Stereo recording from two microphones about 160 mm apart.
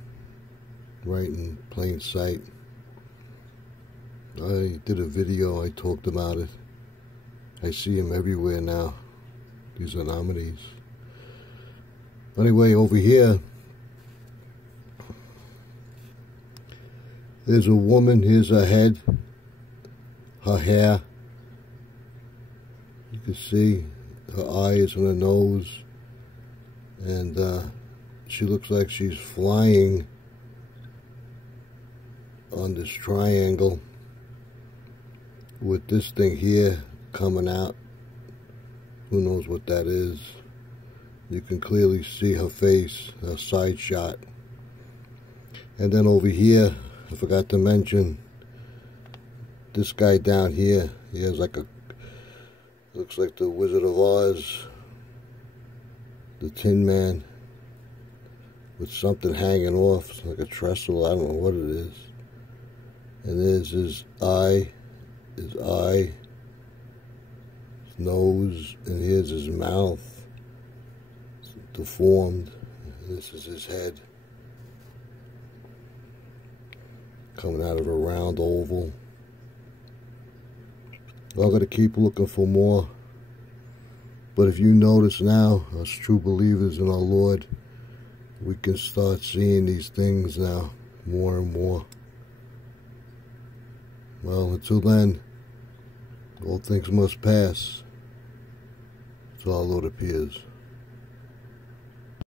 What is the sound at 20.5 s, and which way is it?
Speech, 30° left (ahead or behind).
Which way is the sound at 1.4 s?
25° left (ahead or behind).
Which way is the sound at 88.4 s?
25° left (ahead or behind).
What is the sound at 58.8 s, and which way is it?
Speech, 25° left (ahead or behind).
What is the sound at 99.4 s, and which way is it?
Speech, 25° left (ahead or behind).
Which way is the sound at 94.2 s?
25° left (ahead or behind).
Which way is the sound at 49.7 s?
25° left (ahead or behind).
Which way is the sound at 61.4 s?
25° left (ahead or behind).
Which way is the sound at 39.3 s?
30° left (ahead or behind).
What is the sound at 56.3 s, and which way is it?
Speech, 25° left (ahead or behind).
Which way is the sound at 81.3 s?
25° left (ahead or behind).